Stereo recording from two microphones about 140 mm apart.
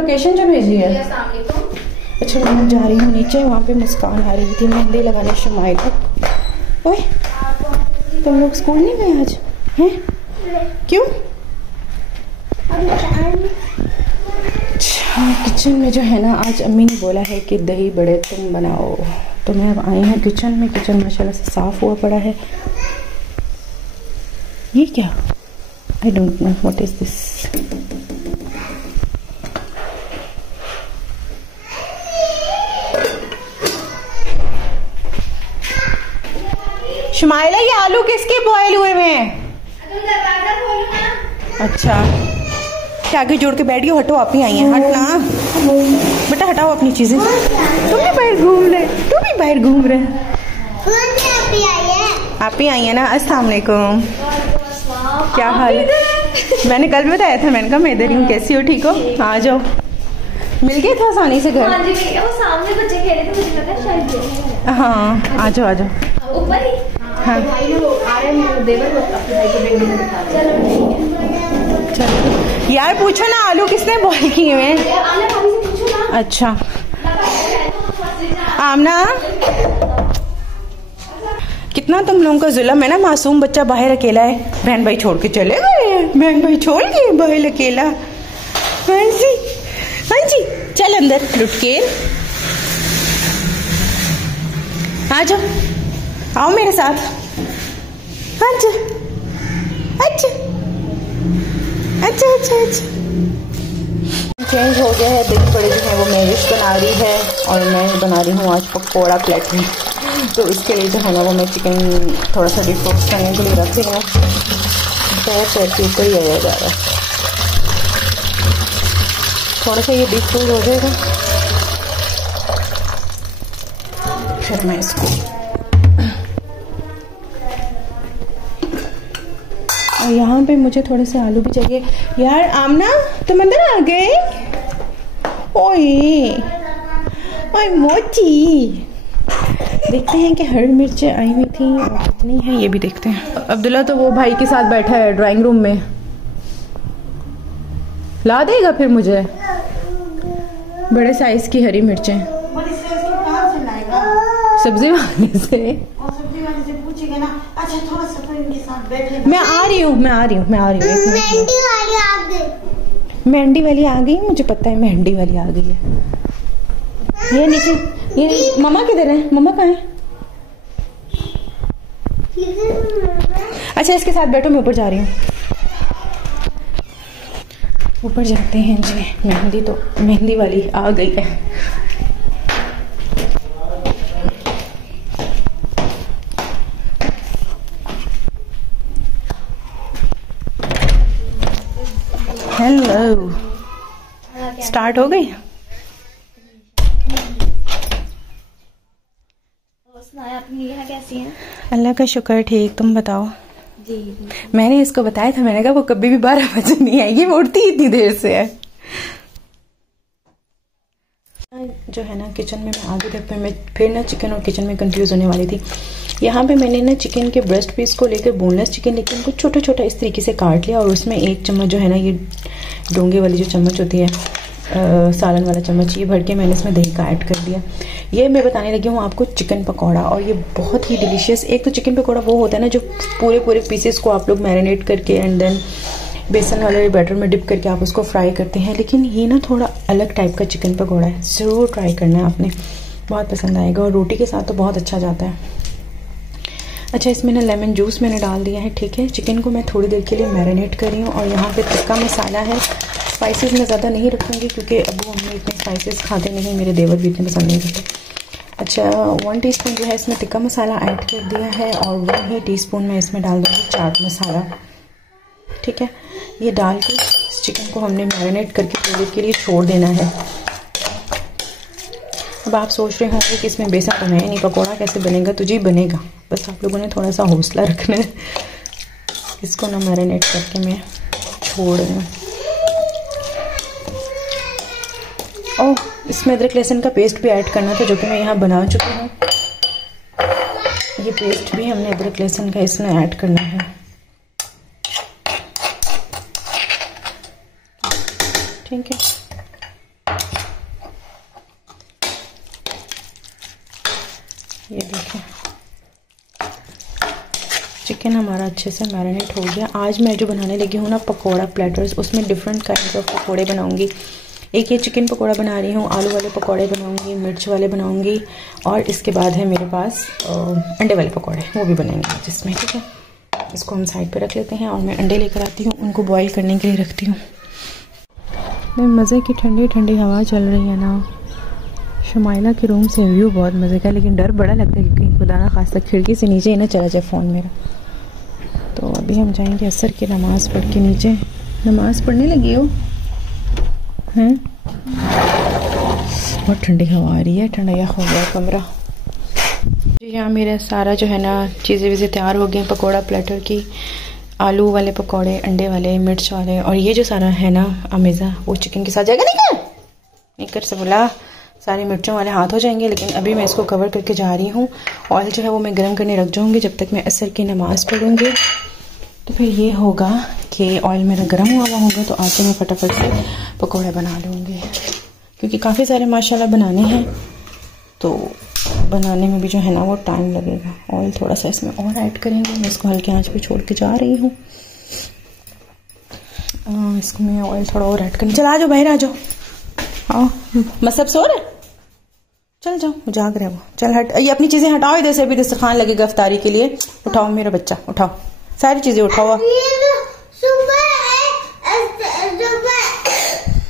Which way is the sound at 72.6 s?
15° left (ahead or behind).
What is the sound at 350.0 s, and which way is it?
A woman's voice, 5° left (ahead or behind).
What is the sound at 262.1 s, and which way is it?
Speech, 15° right (ahead or behind).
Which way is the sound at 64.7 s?
20° left (ahead or behind).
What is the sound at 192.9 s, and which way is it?
A woman's voice, 25° left (ahead or behind).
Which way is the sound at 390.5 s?
35° left (ahead or behind).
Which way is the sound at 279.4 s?
15° right (ahead or behind).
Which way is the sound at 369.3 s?
40° left (ahead or behind).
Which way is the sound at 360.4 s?
15° left (ahead or behind).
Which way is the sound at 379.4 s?
50° left (ahead or behind).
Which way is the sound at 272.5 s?
5° right (ahead or behind).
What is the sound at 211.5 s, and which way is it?
Speech, 5° right (ahead or behind).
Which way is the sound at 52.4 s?
20° left (ahead or behind).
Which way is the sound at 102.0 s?
20° left (ahead or behind).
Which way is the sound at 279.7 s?
10° right (ahead or behind).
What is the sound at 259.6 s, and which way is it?
Speech, 45° right (ahead or behind).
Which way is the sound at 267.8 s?
5° right (ahead or behind).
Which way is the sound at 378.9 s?
35° left (ahead or behind).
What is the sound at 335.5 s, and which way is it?
A woman's voice, 25° left (ahead or behind).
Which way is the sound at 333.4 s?
15° left (ahead or behind).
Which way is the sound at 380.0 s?
50° left (ahead or behind).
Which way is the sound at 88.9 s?
5° left (ahead or behind).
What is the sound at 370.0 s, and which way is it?
Speech, 25° left (ahead or behind).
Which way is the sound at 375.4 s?
35° left (ahead or behind).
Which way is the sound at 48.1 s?
15° left (ahead or behind).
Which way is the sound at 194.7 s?
15° left (ahead or behind).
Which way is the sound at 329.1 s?
35° left (ahead or behind).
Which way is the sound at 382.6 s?
35° left (ahead or behind).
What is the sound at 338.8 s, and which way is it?
Speech, 25° left (ahead or behind).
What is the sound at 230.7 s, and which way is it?
Speech, 25° right (ahead or behind).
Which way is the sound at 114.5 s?
35° left (ahead or behind).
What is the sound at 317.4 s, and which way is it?
Speech, 15° right (ahead or behind).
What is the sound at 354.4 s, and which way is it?
A woman's voice, centre (ahead or behind).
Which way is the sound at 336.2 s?
40° left (ahead or behind).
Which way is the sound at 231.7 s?
10° right (ahead or behind).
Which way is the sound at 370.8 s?
5° left (ahead or behind).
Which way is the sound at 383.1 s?
80° left.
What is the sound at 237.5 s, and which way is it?
A woman's voice, 20° right (ahead or behind).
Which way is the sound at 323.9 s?
5° right (ahead or behind).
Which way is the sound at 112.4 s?
25° left (ahead or behind).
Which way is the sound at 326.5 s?
5° right (ahead or behind).